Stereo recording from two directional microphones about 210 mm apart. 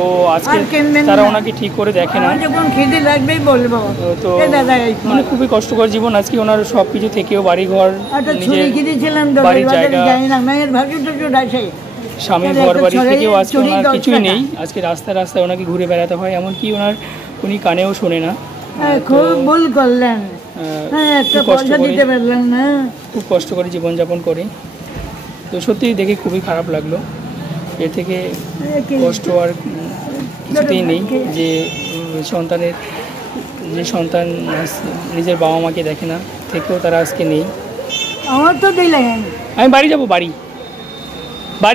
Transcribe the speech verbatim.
তো আজকে তারা ওনাকে ঠিক করে দেখে না, যখন খিদে লাগবেই বলবো। তো মানে খুবই কষ্টকর জীবন আজকে ওনার, সব কিছু থেকেও বাড়ি ঘর, বাড়ির জায়গা, স্বামীর ঘর বাড়ি থেকেও আজকে ওনার কিছুই নেই। আজকে রাস্তায় রাস্তায় ওনাকে ঘুরে বেড়াতে হয়, এমনকি ওনার উনি কানেও শোনে না। খুব ভুল করলেন, খুব কষ্ট করে জীবনযাপন করে। তো সত্যি দেখে খুবই খারাপ লাগলো। এর থেকে কষ্ট আর কিছুতেই নেই যে সন্তানের, যে সন্তান নিজের বাবা মাকে দেখে না, থেকেও তারা আজকে নেই। আমার তো আমি বাড়ি যাবো, বাড়ি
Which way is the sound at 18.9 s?
20° left (ahead or behind).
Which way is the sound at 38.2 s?
10° left (ahead or behind).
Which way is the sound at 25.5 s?
Centre (ahead or behind).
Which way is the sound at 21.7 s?
15° left (ahead or behind).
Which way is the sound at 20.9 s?
10° left (ahead or behind).